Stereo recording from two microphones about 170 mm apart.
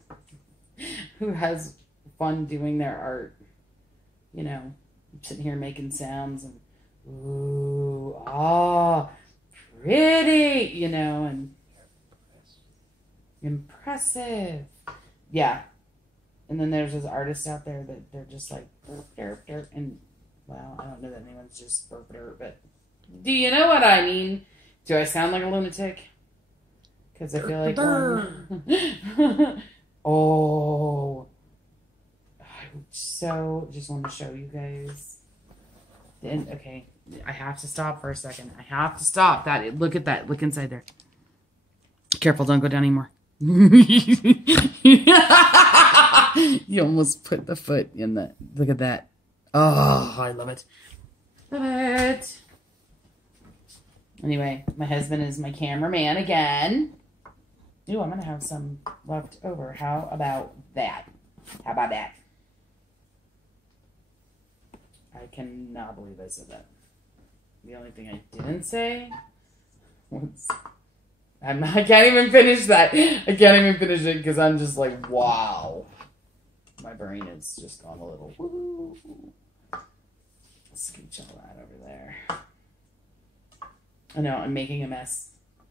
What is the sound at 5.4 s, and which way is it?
Speech, 10° left (ahead or behind).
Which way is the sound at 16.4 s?
10° left (ahead or behind).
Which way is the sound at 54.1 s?
Centre (ahead or behind).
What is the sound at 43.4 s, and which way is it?
Laughter, centre (ahead or behind).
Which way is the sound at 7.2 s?
15° left (ahead or behind).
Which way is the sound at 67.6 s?
15° left (ahead or behind).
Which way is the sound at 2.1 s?
10° left (ahead or behind).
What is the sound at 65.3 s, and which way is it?
A man's voice, 15° left (ahead or behind).